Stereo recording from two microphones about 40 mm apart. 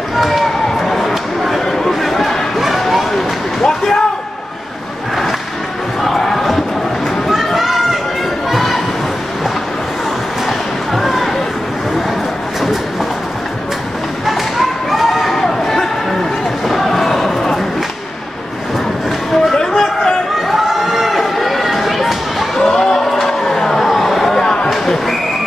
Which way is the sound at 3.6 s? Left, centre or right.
Centre.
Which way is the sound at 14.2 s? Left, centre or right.
Centre.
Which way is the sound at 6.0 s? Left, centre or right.
Centre.